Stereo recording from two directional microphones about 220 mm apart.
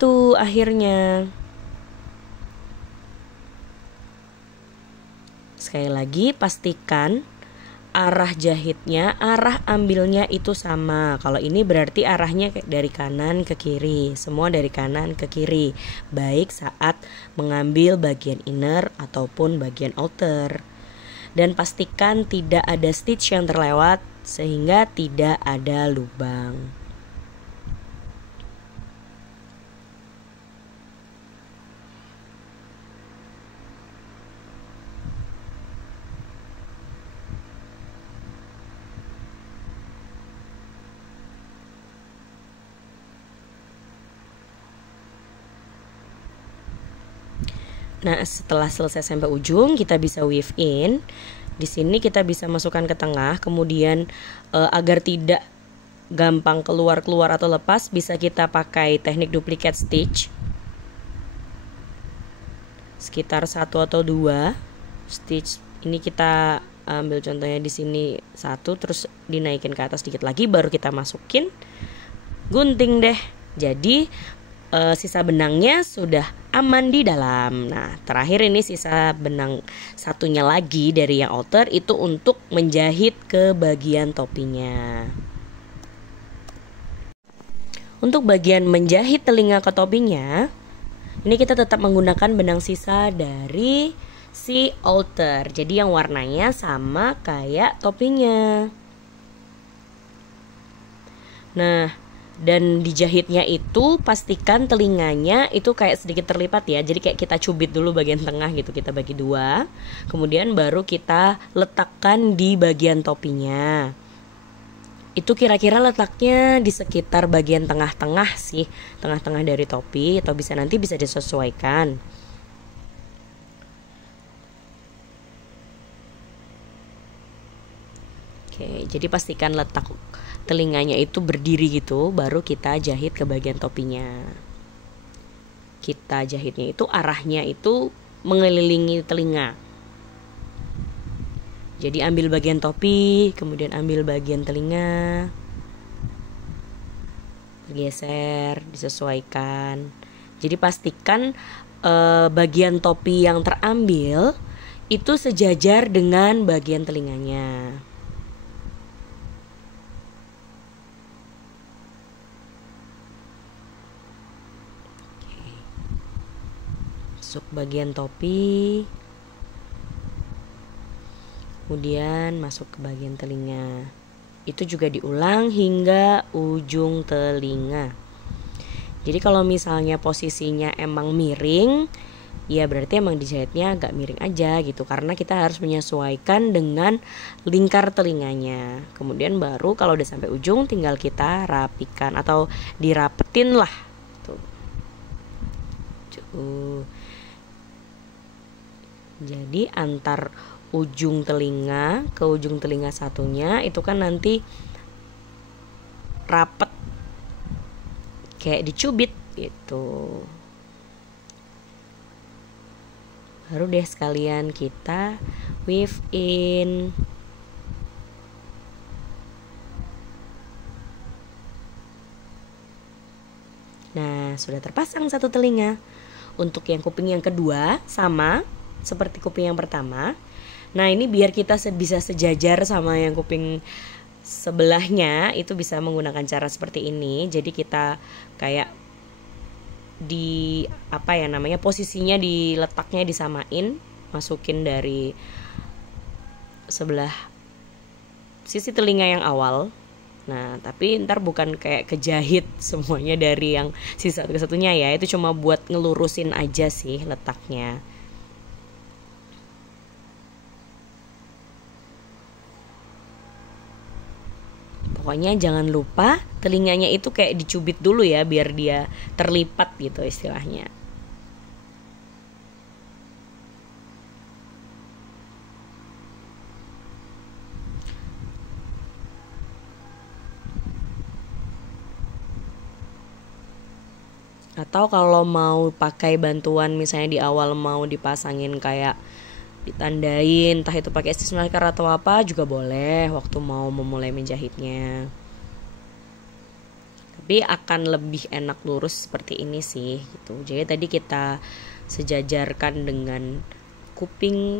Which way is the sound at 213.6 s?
50° left (ahead or behind).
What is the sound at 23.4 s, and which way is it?
Speech, 50° left (ahead or behind).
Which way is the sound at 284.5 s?
40° left (ahead or behind).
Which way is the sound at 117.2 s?
50° left (ahead or behind).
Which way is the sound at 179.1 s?
50° left (ahead or behind).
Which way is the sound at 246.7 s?
40° left (ahead or behind).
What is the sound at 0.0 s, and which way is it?
A woman's voice, 50° left (ahead or behind).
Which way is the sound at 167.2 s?
50° left (ahead or behind).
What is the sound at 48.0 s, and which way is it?
Speech, 45° left (ahead or behind).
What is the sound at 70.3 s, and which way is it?
Speech, 45° left (ahead or behind).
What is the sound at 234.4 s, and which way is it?
Speech, 40° left (ahead or behind).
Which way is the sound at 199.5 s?
50° left (ahead or behind).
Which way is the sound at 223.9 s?
55° left (ahead or behind).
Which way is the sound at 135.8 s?
50° left (ahead or behind).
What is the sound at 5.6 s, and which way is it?
A woman's voice, 50° left (ahead or behind).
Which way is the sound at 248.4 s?
40° left (ahead or behind).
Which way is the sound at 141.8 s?
50° left (ahead or behind).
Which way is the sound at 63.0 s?
45° left (ahead or behind).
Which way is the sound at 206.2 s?
50° left (ahead or behind).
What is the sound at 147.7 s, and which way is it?
Speech, 50° left (ahead or behind).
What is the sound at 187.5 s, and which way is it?
Speech, 50° left (ahead or behind).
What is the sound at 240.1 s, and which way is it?
Speech, 40° left (ahead or behind).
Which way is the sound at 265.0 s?
40° left (ahead or behind).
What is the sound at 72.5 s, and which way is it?
Speech, 45° left (ahead or behind).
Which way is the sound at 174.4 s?
50° left (ahead or behind).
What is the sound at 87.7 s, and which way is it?
Speech, 50° left (ahead or behind).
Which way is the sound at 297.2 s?
40° left (ahead or behind).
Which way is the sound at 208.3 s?
50° left (ahead or behind).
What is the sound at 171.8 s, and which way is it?
Speech, 50° left (ahead or behind).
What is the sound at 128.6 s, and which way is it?
A woman's voice, 50° left (ahead or behind).